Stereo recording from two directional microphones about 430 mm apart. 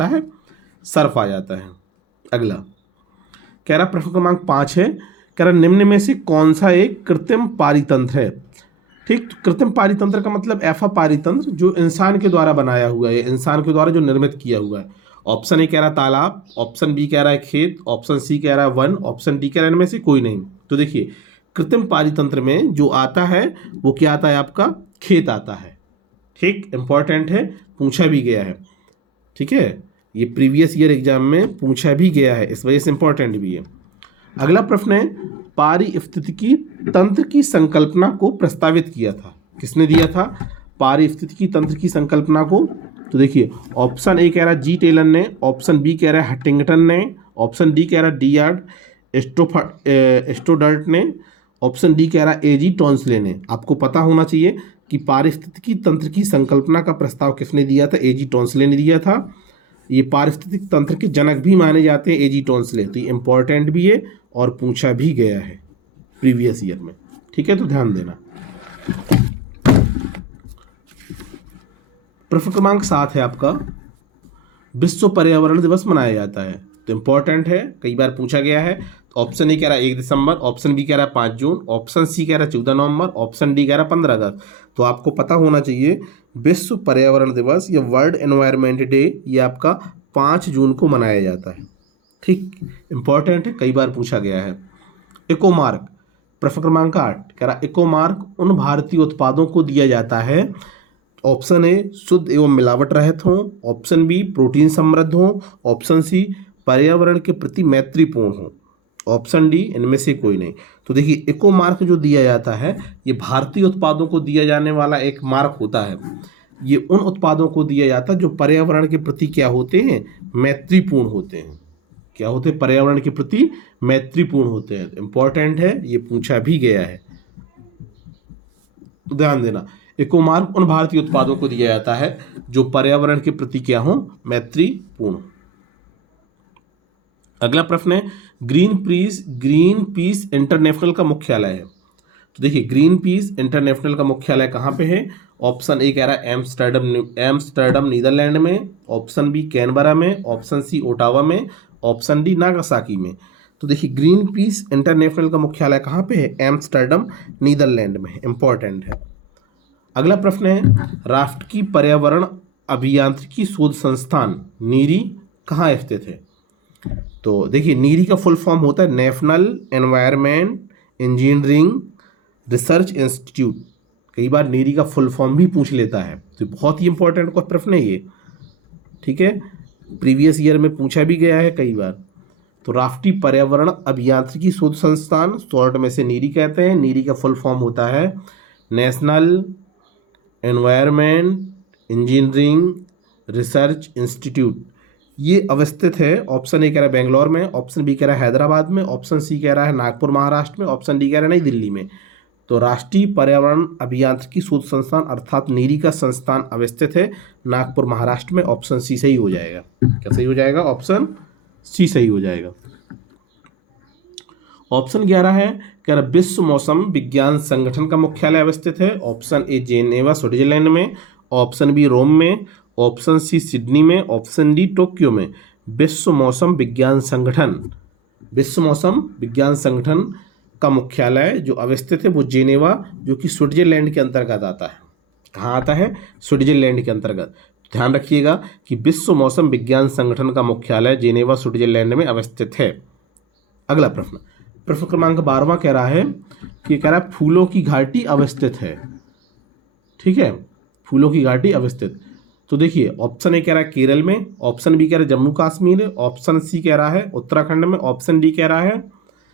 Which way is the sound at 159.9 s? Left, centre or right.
Centre.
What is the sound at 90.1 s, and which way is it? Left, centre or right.
Speech, centre.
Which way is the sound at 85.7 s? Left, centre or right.
Right.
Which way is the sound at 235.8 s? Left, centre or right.
Centre.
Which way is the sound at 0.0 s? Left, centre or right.
Centre.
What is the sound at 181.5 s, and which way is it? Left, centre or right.
Speech, centre.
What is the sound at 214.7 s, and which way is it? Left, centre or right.
Speech, centre.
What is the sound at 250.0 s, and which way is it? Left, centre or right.
Speech, centre.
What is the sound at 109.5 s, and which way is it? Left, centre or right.
Speech, centre.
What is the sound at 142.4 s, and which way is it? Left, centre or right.
Speech, centre.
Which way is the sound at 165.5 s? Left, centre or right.
Centre.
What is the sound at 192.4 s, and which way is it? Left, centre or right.
Speech, right.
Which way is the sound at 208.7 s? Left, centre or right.
Centre.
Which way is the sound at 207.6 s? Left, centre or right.
Right.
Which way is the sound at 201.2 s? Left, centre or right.
Right.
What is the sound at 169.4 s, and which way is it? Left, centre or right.
Speech, right.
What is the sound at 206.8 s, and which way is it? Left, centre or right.
Speech, centre.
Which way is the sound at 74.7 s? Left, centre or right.
Centre.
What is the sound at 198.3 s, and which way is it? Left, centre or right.
Speech, right.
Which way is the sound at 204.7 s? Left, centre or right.
Right.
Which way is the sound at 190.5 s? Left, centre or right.
Centre.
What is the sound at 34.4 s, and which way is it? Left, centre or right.
Speech, centre.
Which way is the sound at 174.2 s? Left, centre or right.
Centre.